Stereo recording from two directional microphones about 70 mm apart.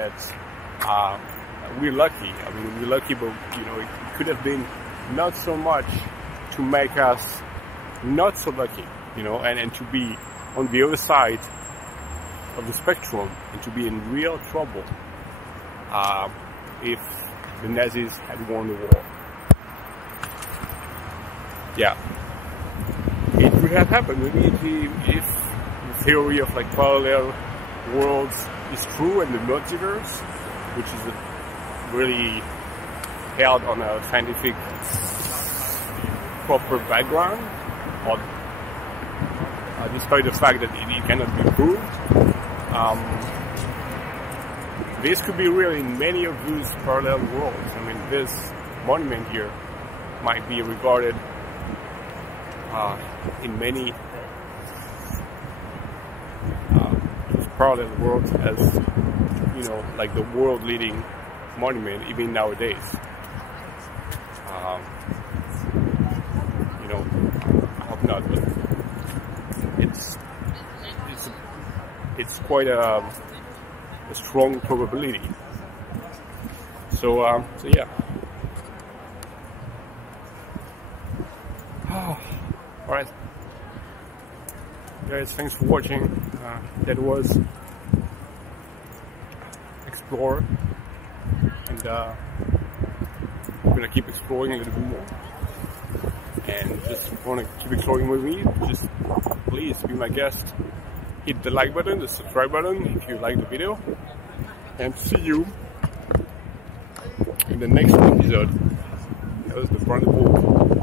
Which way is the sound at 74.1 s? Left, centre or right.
Right.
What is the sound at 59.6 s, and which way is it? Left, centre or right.
Speech, right.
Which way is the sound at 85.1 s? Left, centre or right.
Right.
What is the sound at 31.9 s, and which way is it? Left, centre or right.
Speech, right.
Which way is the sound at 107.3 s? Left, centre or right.
Right.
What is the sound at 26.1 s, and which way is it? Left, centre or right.
Speech, right.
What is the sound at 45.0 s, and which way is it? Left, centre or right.
Speech, right.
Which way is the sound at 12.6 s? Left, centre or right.
Right.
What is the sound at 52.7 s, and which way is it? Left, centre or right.
Speech, right.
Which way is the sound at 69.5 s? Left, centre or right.
Right.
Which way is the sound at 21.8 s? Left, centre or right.
Centre.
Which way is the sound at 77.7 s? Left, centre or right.
Centre.